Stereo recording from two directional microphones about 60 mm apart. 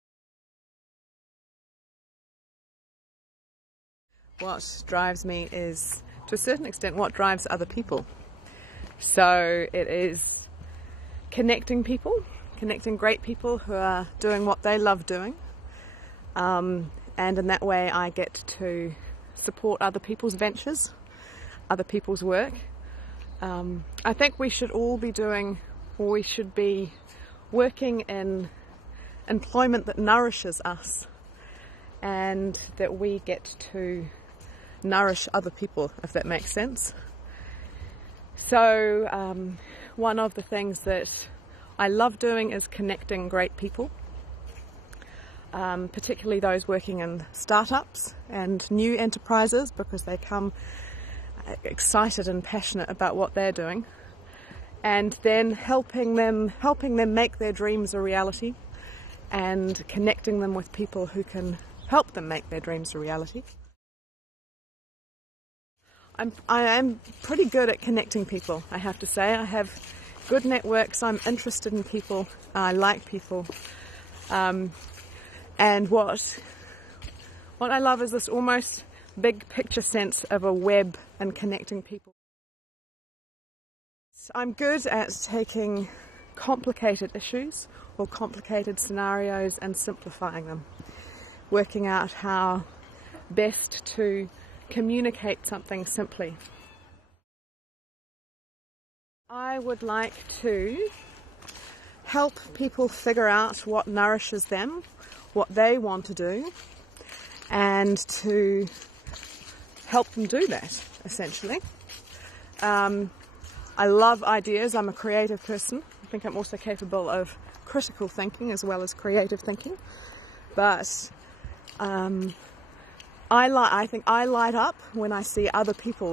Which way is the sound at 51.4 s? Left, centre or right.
Left.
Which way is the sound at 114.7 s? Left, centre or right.
Left.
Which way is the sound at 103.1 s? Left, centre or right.
Left.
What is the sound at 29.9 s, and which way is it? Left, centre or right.
A man's voice, left.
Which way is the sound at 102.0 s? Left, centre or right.
Left.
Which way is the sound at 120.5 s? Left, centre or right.
Left.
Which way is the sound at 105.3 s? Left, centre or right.
Left.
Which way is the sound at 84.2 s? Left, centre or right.
Left.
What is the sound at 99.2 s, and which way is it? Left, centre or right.
Speech, left.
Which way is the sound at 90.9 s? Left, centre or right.
Left.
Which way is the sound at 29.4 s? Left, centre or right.
Left.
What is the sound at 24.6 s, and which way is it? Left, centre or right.
A man's voice, left.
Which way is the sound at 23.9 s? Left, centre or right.
Left.